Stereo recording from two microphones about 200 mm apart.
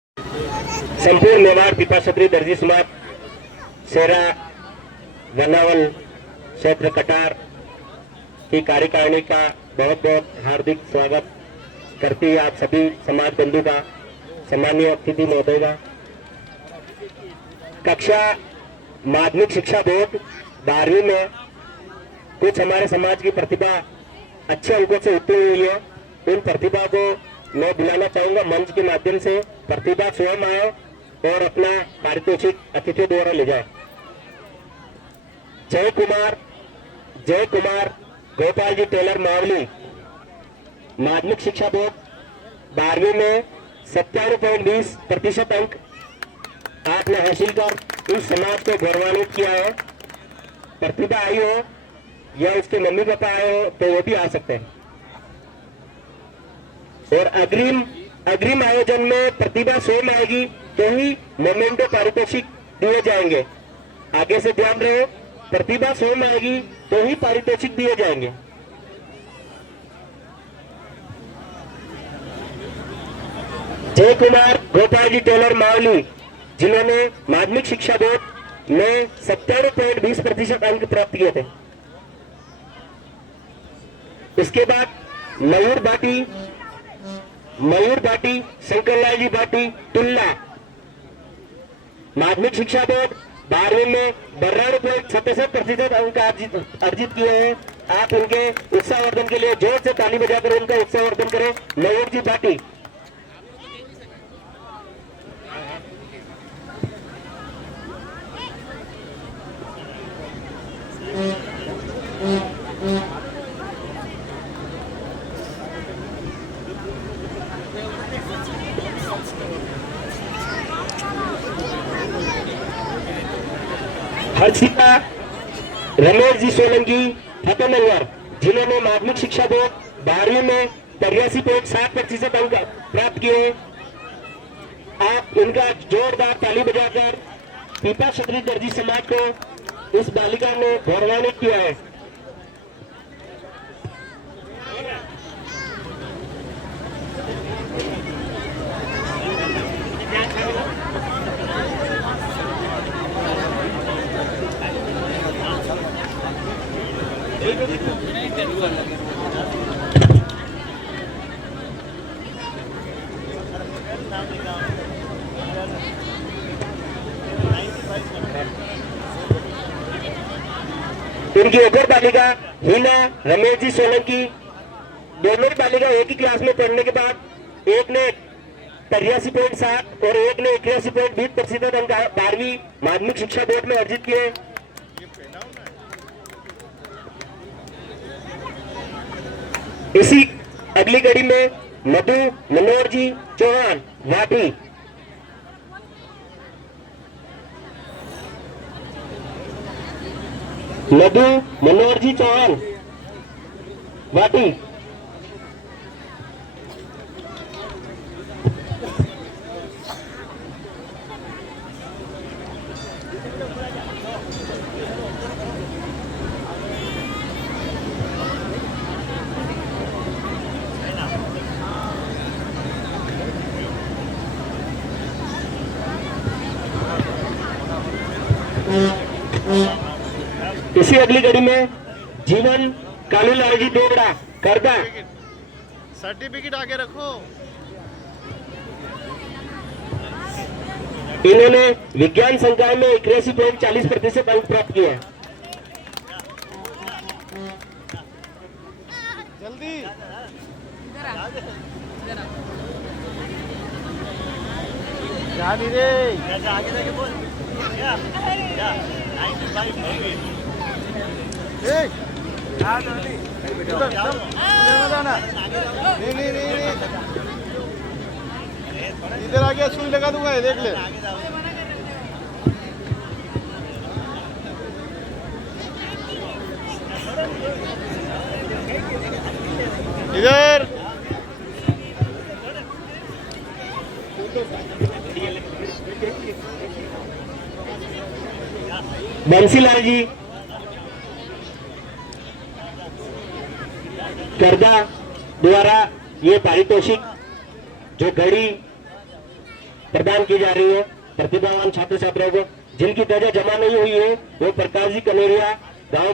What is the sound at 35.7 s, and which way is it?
A man's voice, 55° right (ahead or behind).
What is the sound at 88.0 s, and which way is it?
A man's voice, 60° right (ahead or behind).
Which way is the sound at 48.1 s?
60° right (ahead or behind).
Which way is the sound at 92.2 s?
60° right (ahead or behind).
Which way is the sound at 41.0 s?
55° right (ahead or behind).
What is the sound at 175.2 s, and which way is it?
A man's voice, 60° right (ahead or behind).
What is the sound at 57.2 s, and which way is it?
A man's voice, 55° right (ahead or behind).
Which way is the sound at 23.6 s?
55° right (ahead or behind).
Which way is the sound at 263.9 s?
30° right (ahead or behind).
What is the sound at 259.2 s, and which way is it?
Speech, 25° right (ahead or behind).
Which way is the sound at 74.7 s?
55° right (ahead or behind).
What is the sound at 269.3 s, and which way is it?
Speech, centre (ahead or behind).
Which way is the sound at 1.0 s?
55° right (ahead or behind).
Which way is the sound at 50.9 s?
60° right (ahead or behind).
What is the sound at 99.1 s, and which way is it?
A man's voice, 60° right (ahead or behind).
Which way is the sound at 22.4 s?
55° right (ahead or behind).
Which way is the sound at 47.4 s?
55° left (ahead or behind).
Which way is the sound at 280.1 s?
Centre (ahead or behind).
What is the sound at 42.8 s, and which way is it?
A man's voice, 60° right (ahead or behind).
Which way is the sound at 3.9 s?
60° right (ahead or behind).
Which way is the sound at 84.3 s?
60° right (ahead or behind).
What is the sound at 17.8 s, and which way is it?
A man's voice, 55° right (ahead or behind).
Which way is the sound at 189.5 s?
60° left (ahead or behind).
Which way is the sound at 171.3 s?
55° right (ahead or behind).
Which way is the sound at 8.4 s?
55° right (ahead or behind).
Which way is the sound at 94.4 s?
65° right (ahead or behind).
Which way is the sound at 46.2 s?
50° left (ahead or behind).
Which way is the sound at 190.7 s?
55° right (ahead or behind).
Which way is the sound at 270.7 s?
30° right (ahead or behind).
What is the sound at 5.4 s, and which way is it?
Speech, 55° right (ahead or behind).